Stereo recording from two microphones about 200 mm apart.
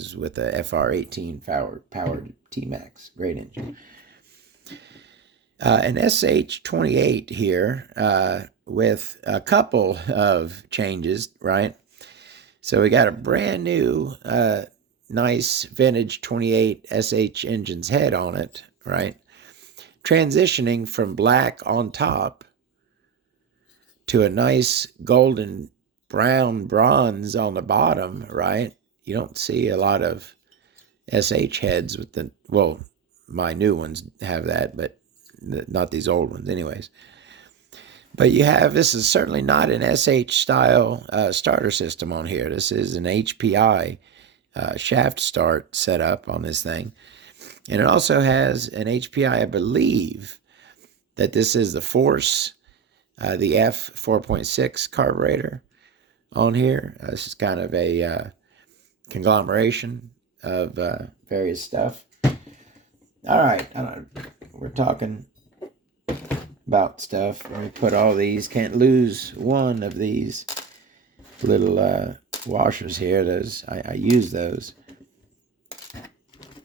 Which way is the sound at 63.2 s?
40° right (ahead or behind).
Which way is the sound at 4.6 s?
60° right (ahead or behind).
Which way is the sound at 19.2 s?
60° right (ahead or behind).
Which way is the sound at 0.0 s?
65° right (ahead or behind).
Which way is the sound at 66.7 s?
40° right (ahead or behind).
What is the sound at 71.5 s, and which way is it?
Speech, 45° right (ahead or behind).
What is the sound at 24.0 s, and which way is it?
Speech, 55° right (ahead or behind).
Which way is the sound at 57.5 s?
60° right (ahead or behind).